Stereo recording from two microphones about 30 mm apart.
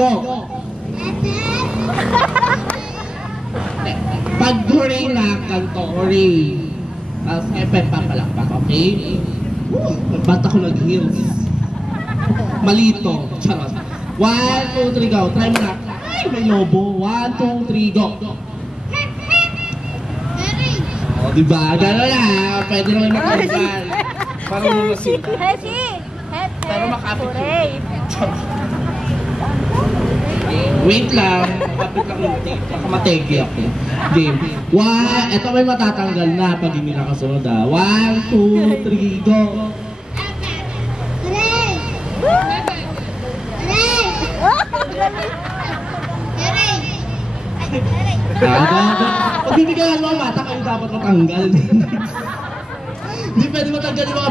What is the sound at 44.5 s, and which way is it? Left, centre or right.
Chatter, left.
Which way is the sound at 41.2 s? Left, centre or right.
Right.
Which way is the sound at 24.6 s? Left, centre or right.
Left.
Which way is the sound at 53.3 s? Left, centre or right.
Right.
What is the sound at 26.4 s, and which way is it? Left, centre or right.
Vehicle, right.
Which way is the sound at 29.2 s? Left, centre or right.
Centre.